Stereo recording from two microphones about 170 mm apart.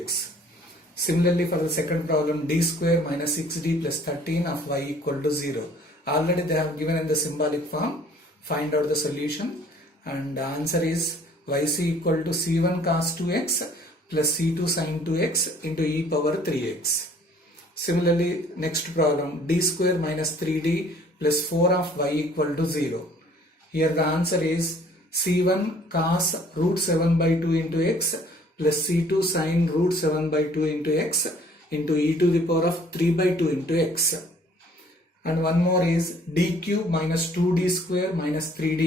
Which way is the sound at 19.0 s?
65° left (ahead or behind).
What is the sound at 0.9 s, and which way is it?
A man's voice, 65° left (ahead or behind).